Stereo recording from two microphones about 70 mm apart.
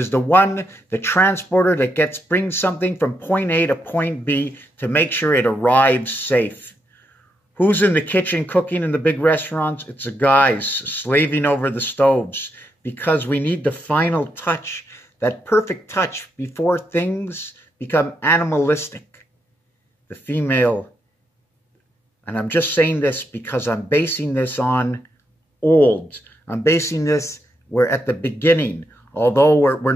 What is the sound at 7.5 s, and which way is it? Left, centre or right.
Speech, left.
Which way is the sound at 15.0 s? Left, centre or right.
Left.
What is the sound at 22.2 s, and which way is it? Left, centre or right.
Speech, left.